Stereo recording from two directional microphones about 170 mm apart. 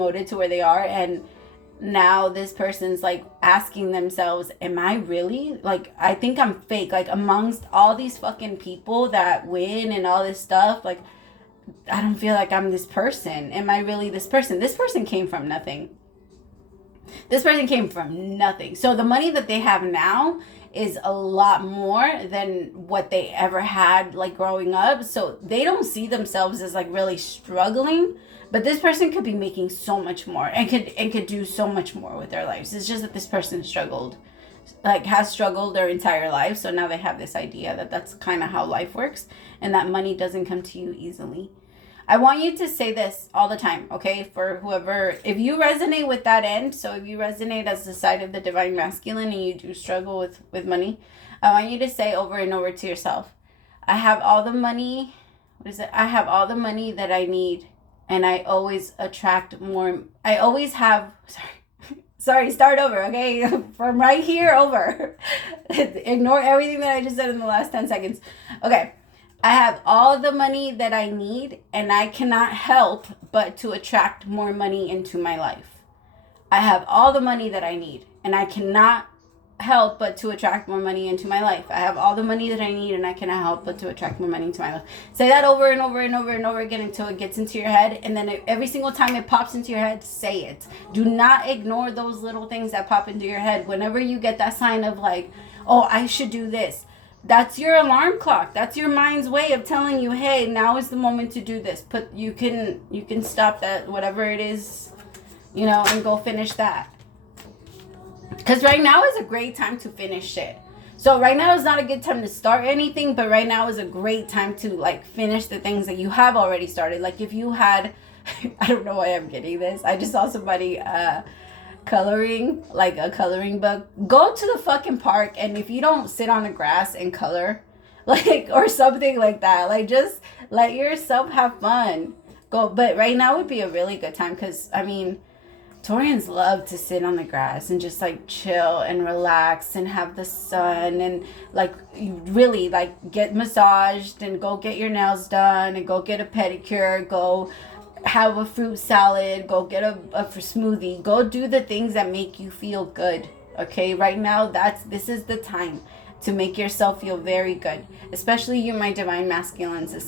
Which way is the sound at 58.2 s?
40° right (ahead or behind).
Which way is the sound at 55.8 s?
40° right (ahead or behind).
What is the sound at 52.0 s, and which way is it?
Speech, 40° right (ahead or behind).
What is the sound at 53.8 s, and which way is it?
Speech, 45° right (ahead or behind).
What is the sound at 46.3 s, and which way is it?
Speech, 40° right (ahead or behind).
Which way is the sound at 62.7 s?
45° right (ahead or behind).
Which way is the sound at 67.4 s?
40° right (ahead or behind).